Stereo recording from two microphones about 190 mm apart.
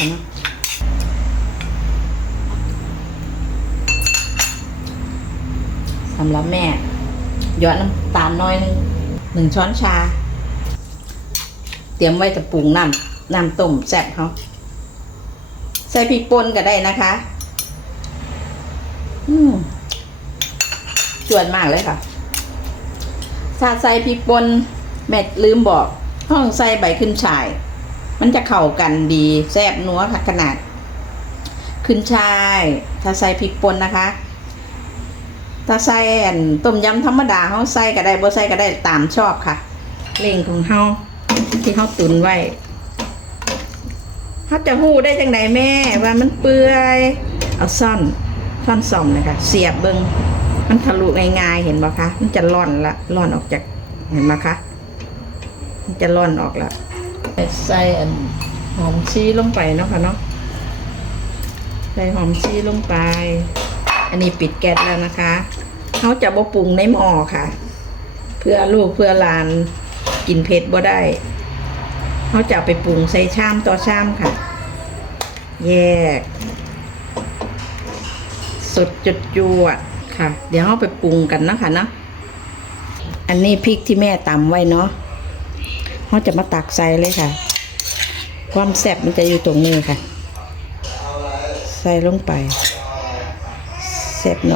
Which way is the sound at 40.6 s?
60° right (ahead or behind).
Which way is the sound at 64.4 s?
55° right (ahead or behind).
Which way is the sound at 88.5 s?
35° left (ahead or behind).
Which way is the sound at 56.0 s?
55° right (ahead or behind).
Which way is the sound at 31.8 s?
20° left (ahead or behind).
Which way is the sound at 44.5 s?
60° right (ahead or behind).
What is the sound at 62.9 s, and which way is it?
A woman's voice, 55° right (ahead or behind).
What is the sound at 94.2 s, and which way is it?
A woman's voice, 45° left (ahead or behind).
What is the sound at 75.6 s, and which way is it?
Speech, 60° right (ahead or behind).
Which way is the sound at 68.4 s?
60° right (ahead or behind).